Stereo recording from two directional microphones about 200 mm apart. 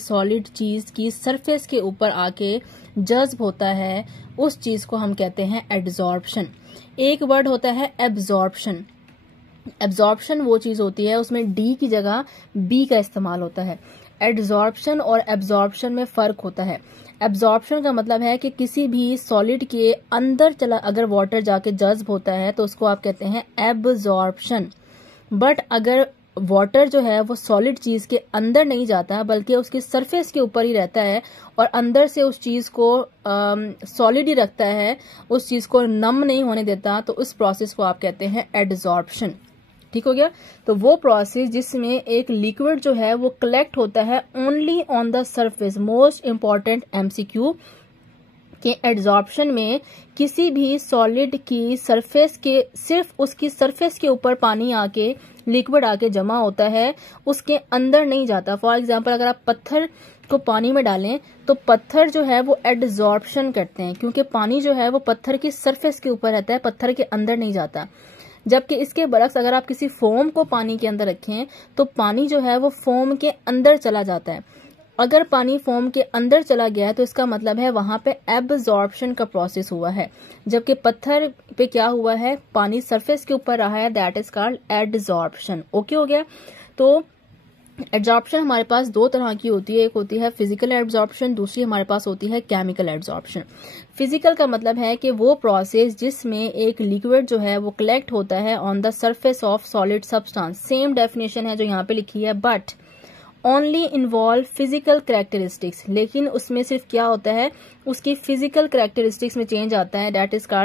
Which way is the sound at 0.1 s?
20° left (ahead or behind).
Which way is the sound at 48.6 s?
15° left (ahead or behind).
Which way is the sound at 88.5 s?
20° left (ahead or behind).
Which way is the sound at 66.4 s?
15° left (ahead or behind).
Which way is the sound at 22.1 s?
20° left (ahead or behind).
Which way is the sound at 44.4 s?
10° left (ahead or behind).